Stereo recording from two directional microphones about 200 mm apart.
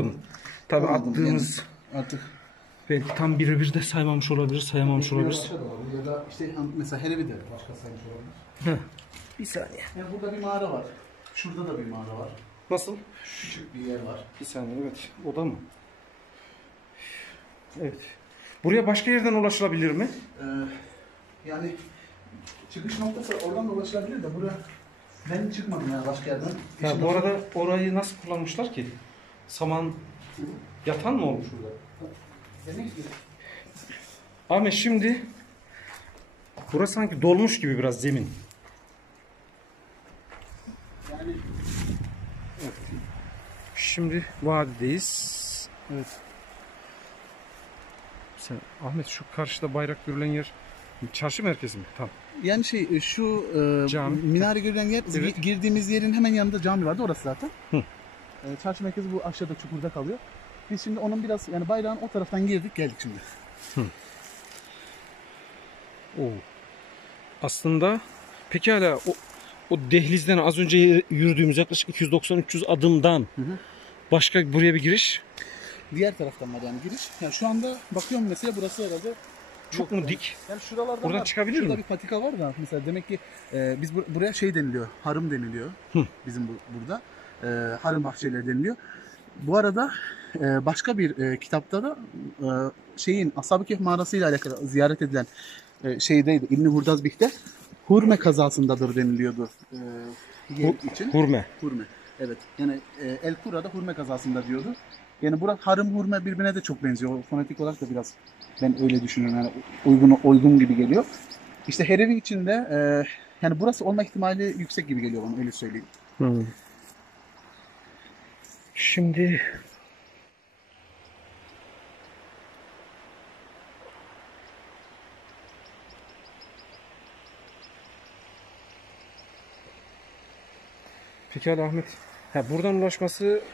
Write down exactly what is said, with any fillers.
Tabii attığımız yani artık belki tam birebir de saymamış olabiliriz, sayamamış olabiliriz. Ya da işte mesela hele bir de başka saymış olabilir. Heh. Bir saniye. Yani burada bir mağara var. Şurada da bir mağara var. Nasıl? Küçük bir yer var. Bir saniye, evet. Oda mı? Evet. Buraya başka yerden ulaşılabilir mi? Ee, yani çıkış noktası oradan da ulaşılabilir de buraya ben çıkmadım ya başka yerden. Ya bu arada orayı nasıl kullanmışlar ki? Saman yatan mı olmuş burada? Demek ki. Ama şimdi burası sanki dolmuş gibi biraz zemin. Yani evet. Şimdi vadideyiz. Evet. Sen Ahmet şu karşıda bayrak görülen yer çarşı merkezi mi? Tamam. Yani şey şu e, minare görülen yer, evet. Girdiğimiz yerin hemen yanında cami vardı, orası zaten. Hı. E, çarşı merkezi bu aşağıda çukurda kalıyor. Biz şimdi onun biraz yani bayrağın o taraftan girdik geldik şimdi. Hı. Oo. Aslında pekala o o dehlizden az önce yürüdüğümüz yaklaşık iki yüz doksan üç yüz adımdan hı hı. başka buraya bir giriş. Diğer taraftan var yani giriş. Yani şu anda bakıyorum mesela burası herhalde çok mu dik? Yani şuralardan buradan var. Çıkabilir Şurada mi? Bir patika var da mesela demek ki e, biz bur buraya şey deniliyor, harım deniliyor. Hı. Bizim bu burada e, harım bahçeleri deniliyor. Bu arada e, başka bir e, kitapta da e, şeyin Ashab-ı Kehf mağarası ile alakalı ziyaret edilen e, şeydeydi. İbn-i Hurdazbih'te Hurme kazasındadır deniliyordu e, yer için. Hurme. Hurme. Evet. Yani e, El Kura'da Hurme kazasında diyordu. Yani burada harım hurme birbirine de çok benziyor. Fonetik olarak da biraz ben öyle düşünüyorum. Yani uygun uygun gibi geliyor. İşte Herevi için de e, yani burası olma ihtimali yüksek gibi geliyor bana, öyle söyleyeyim. Hmm. Şimdi pekala Ahmet. Ha, buradan ulaşması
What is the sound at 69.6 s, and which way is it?
Speech, 35° left (ahead or behind).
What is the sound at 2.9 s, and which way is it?
Speech, 20° left (ahead or behind).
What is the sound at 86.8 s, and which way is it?
Speech, 5° left (ahead or behind).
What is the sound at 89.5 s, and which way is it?
Speech, 15° left (ahead or behind).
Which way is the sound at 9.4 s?
10° left (ahead or behind).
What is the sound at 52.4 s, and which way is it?
Speech, 50° left (ahead or behind).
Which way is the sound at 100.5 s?
10° left (ahead or behind).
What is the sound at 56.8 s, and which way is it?
Speech, 30° left (ahead or behind).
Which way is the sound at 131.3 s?
15° left (ahead or behind).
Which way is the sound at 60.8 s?
20° left (ahead or behind).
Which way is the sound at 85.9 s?
35° left (ahead or behind).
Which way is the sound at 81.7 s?
55° left (ahead or behind).